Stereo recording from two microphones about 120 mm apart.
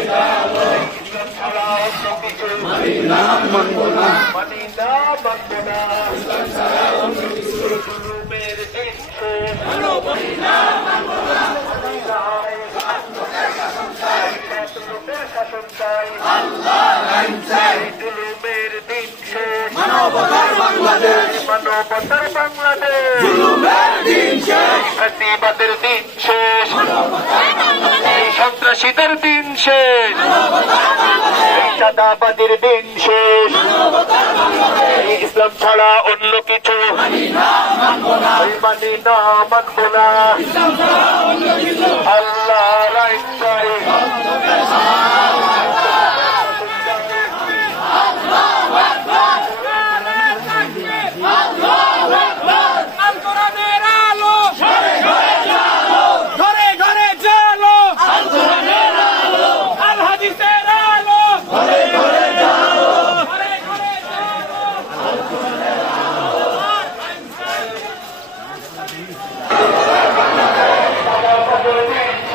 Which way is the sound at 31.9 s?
50° left (ahead or behind).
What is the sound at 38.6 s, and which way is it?
Speech, 40° left (ahead or behind).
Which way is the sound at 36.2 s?
65° left (ahead or behind).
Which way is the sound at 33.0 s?
90° left.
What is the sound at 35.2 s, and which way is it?
Speech, 70° left (ahead or behind).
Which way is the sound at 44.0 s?
30° left (ahead or behind).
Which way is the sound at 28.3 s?
5° left (ahead or behind).